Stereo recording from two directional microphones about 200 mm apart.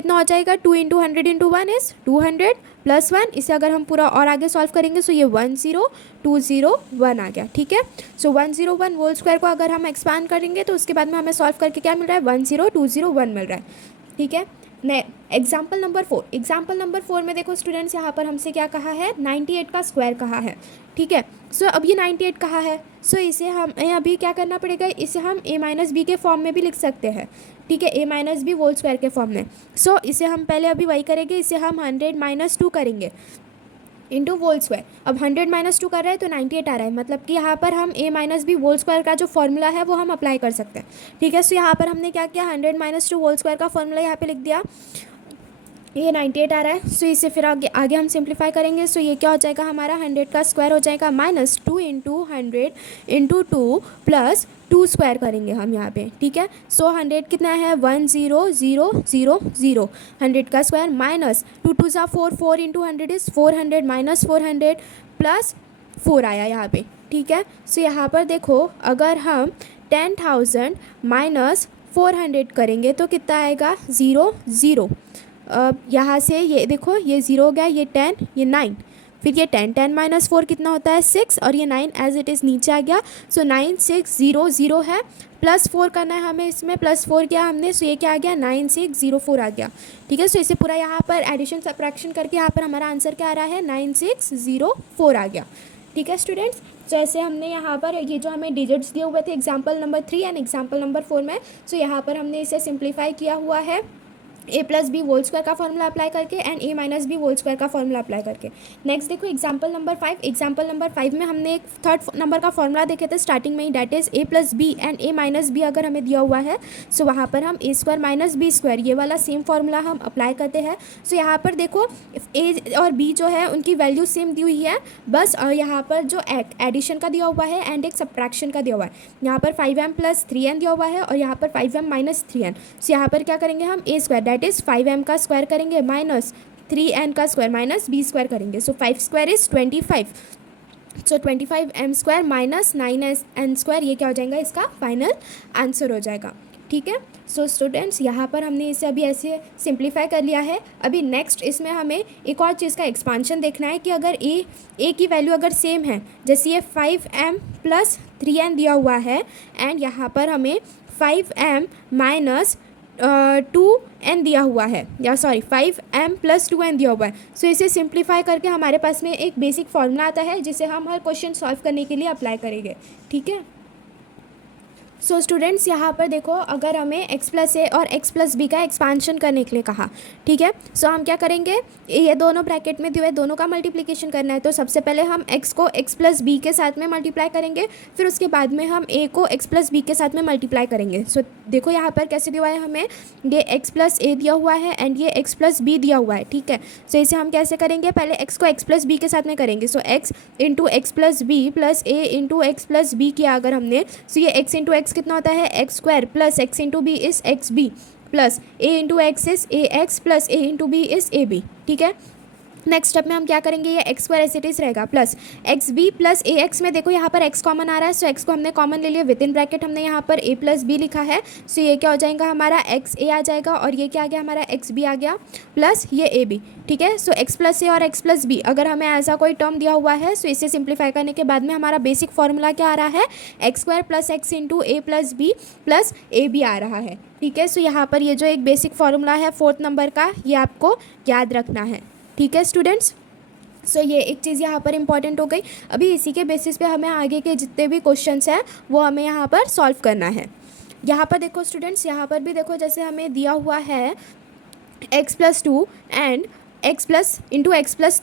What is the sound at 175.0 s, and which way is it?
A woman's voice, 50° right (ahead or behind).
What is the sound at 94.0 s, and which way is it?
A woman's voice, 60° right (ahead or behind).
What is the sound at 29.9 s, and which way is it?
A woman's voice, 60° right (ahead or behind).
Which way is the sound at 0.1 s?
65° right (ahead or behind).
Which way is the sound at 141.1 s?
55° right (ahead or behind).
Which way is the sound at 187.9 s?
55° right (ahead or behind).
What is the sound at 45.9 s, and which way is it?
A woman's voice, 35° right (ahead or behind).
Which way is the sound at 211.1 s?
55° right (ahead or behind).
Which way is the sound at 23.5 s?
45° right (ahead or behind).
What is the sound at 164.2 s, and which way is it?
A woman's voice, 50° right (ahead or behind).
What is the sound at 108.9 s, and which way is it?
A woman's voice, 30° right (ahead or behind).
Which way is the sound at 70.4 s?
55° right (ahead or behind).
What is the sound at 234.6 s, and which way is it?
A woman's voice, 60° right (ahead or behind).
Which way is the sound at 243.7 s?
45° right (ahead or behind).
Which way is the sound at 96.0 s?
40° right (ahead or behind).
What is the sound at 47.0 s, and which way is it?
A woman's voice, 50° right (ahead or behind).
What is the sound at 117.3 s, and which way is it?
A woman's voice, 55° right (ahead or behind).